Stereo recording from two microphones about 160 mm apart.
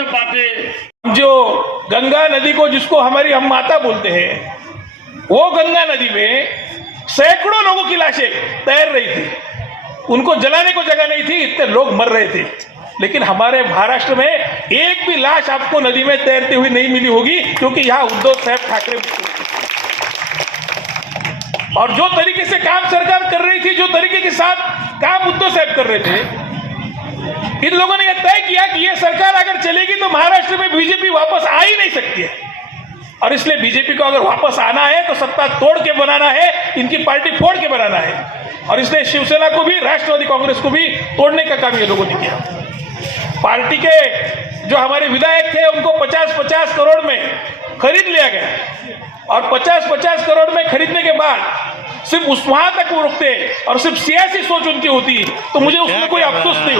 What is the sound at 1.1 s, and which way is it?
Sigh, 20° right (ahead or behind).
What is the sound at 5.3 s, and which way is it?
A man's voice, 10° right (ahead or behind).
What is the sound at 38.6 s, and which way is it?
A man's voice, 15° right (ahead or behind).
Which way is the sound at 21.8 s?
15° right (ahead or behind).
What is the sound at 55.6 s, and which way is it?
A man's voice, 10° right (ahead or behind).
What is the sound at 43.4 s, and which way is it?
A man's voice, 20° right (ahead or behind).